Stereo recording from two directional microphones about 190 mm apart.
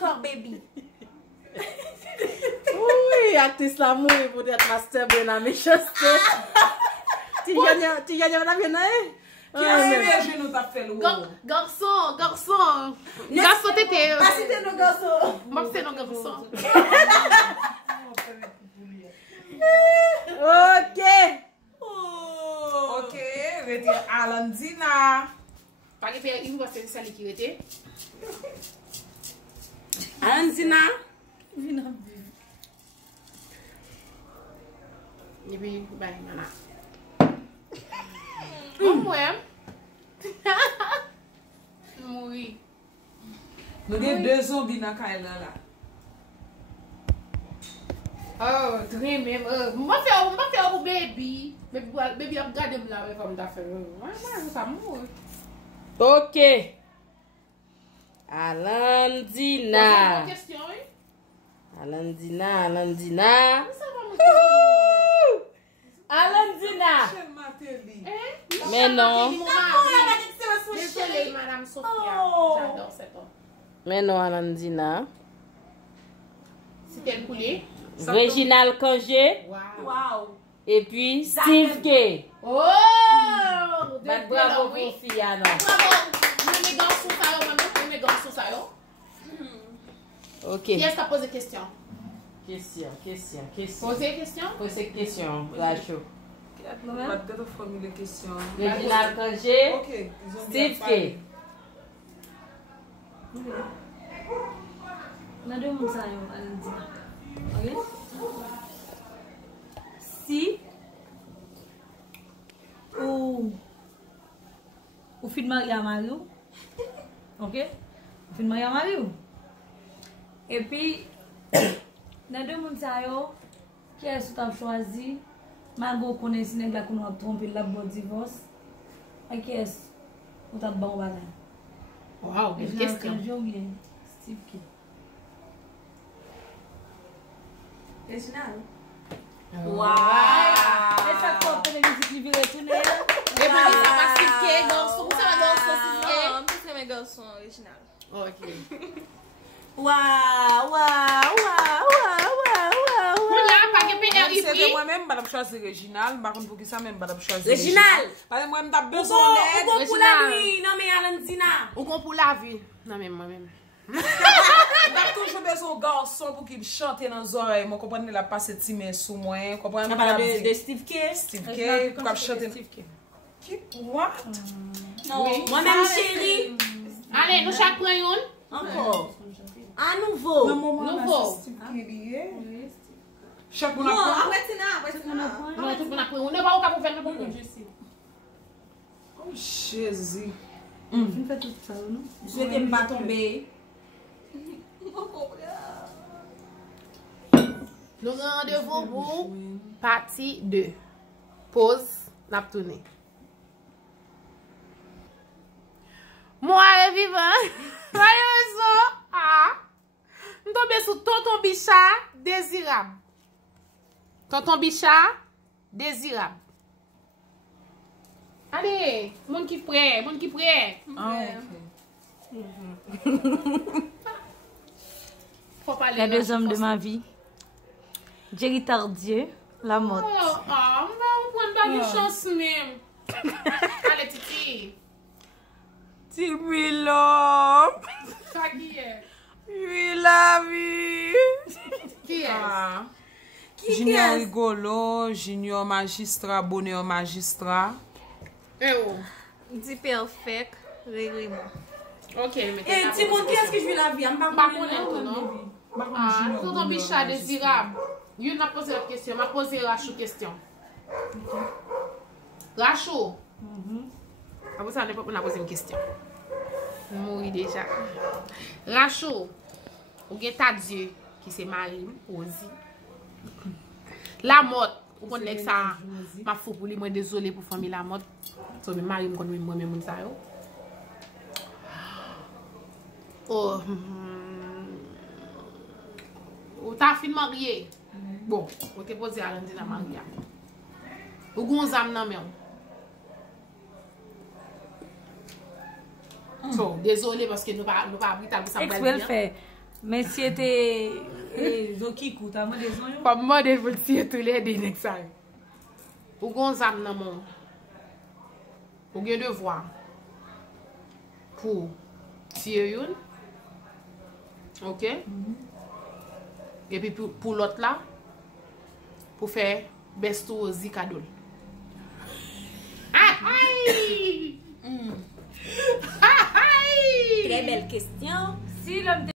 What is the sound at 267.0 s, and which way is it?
A woman's voice, centre (ahead or behind).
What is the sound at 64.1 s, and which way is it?
Dog, 45° left (ahead or behind).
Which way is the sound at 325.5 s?
45° right (ahead or behind).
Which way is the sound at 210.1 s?
10° right (ahead or behind).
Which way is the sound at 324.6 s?
40° left (ahead or behind).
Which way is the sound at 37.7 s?
Centre (ahead or behind).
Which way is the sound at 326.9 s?
60° right (ahead or behind).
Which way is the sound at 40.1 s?
10° right (ahead or behind).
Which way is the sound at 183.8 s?
5° right (ahead or behind).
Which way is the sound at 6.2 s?
50° left (ahead or behind).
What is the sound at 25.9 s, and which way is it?
A woman's voice, 45° right (ahead or behind).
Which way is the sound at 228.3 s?
5° right (ahead or behind).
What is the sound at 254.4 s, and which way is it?
A woman's voice, 25° right (ahead or behind).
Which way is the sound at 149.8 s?
40° left (ahead or behind).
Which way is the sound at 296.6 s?
25° right (ahead or behind).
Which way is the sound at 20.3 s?
15° left (ahead or behind).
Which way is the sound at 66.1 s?
40° left (ahead or behind).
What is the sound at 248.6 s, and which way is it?
Speech, 55° right (ahead or behind).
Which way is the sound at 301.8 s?
40° left (ahead or behind).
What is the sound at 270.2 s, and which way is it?
A woman's voice, centre (ahead or behind).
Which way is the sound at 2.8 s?
20° left (ahead or behind).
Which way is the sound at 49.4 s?
15° right (ahead or behind).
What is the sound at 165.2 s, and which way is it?
Speech, 15° left (ahead or behind).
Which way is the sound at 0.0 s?
60° left (ahead or behind).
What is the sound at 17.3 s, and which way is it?
Speech, 55° left (ahead or behind).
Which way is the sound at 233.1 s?
5° right (ahead or behind).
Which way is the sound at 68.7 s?
30° left (ahead or behind).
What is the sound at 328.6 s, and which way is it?
A woman's voice, 5° left (ahead or behind).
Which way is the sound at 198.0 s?
20° right (ahead or behind).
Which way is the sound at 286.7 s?
Centre (ahead or behind).